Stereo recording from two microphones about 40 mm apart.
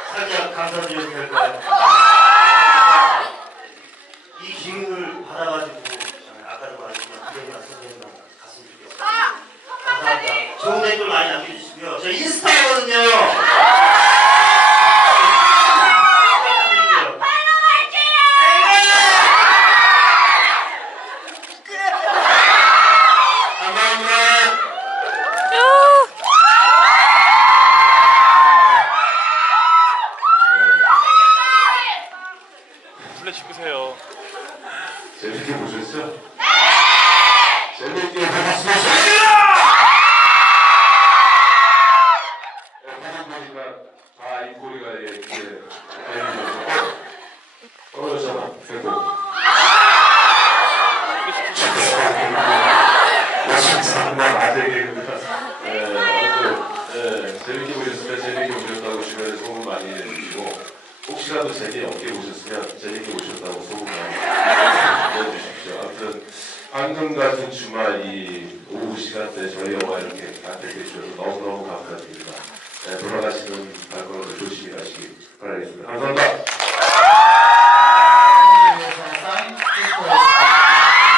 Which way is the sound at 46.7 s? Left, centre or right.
Right.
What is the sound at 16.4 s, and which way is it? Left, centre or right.
Run, right.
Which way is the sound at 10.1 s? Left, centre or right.
Right.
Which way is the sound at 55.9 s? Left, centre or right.
Right.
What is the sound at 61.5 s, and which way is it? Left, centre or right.
Speech, right.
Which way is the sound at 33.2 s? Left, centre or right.
Right.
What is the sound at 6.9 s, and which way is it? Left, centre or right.
Single-lens reflex camera, right.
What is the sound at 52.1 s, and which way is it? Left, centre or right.
Crowd, centre.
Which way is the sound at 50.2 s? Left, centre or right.
Right.